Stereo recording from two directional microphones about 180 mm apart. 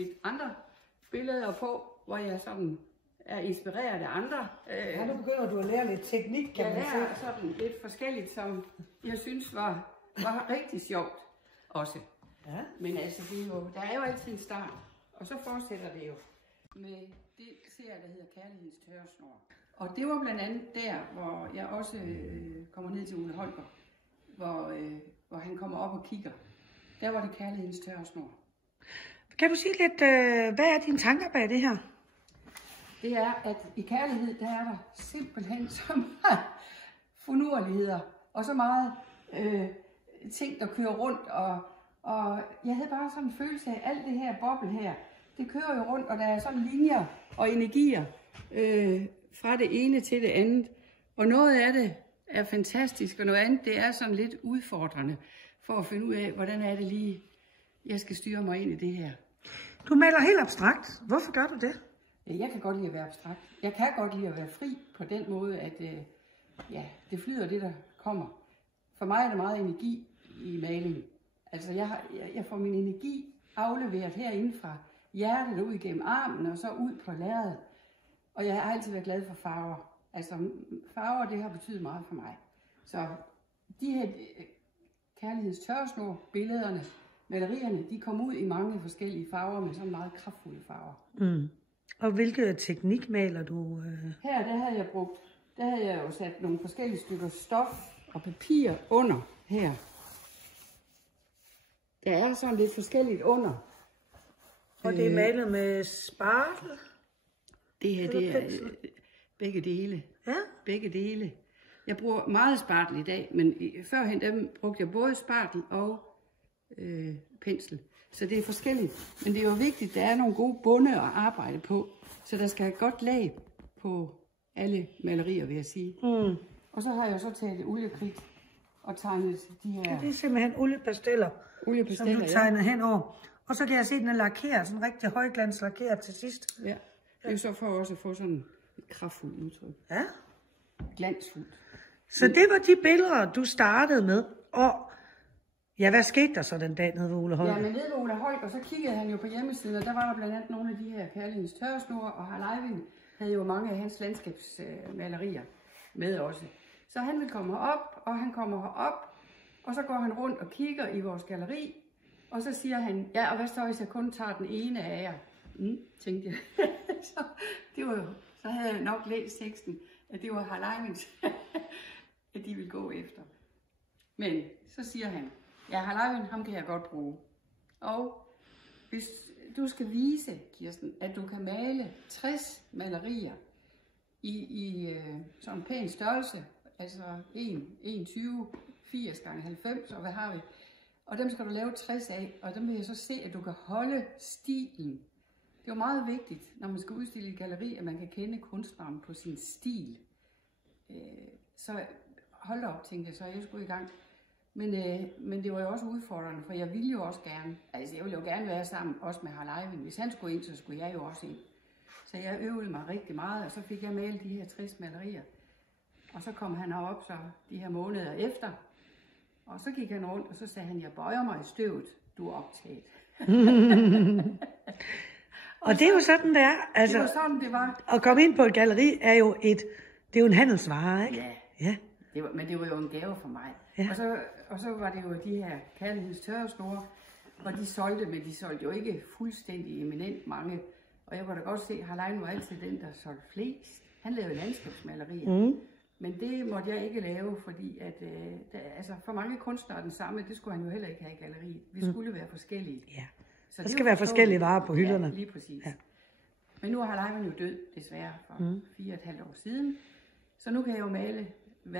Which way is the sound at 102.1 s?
35° right (ahead or behind).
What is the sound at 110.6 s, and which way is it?
Speech, 40° right (ahead or behind).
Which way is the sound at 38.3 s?
25° right (ahead or behind).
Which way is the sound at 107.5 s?
45° right (ahead or behind).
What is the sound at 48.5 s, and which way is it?
A woman's voice, 60° right (ahead or behind).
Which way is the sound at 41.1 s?
25° right (ahead or behind).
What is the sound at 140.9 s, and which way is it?
A woman's voice, 30° right (ahead or behind).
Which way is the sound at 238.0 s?
15° right (ahead or behind).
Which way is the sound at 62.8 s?
35° right (ahead or behind).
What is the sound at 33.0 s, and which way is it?
Speech, 15° right (ahead or behind).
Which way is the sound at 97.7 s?
Centre (ahead or behind).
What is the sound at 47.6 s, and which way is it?
Speech, 40° right (ahead or behind).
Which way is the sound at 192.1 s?
25° right (ahead or behind).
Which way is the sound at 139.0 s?
40° right (ahead or behind).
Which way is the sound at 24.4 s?
20° right (ahead or behind).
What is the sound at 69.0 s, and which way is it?
Speech, 35° right (ahead or behind).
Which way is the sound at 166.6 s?
15° left (ahead or behind).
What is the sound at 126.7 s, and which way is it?
A woman's voice, 30° right (ahead or behind).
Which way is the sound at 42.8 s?
20° right (ahead or behind).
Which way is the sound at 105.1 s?
10° right (ahead or behind).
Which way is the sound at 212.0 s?
15° right (ahead or behind).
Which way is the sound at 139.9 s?
15° right (ahead or behind).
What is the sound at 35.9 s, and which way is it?
A man's voice, 25° right (ahead or behind).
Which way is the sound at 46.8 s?
35° right (ahead or behind).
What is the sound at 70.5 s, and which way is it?
Speech, 35° right (ahead or behind).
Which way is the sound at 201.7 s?
20° right (ahead or behind).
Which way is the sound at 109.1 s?
40° right (ahead or behind).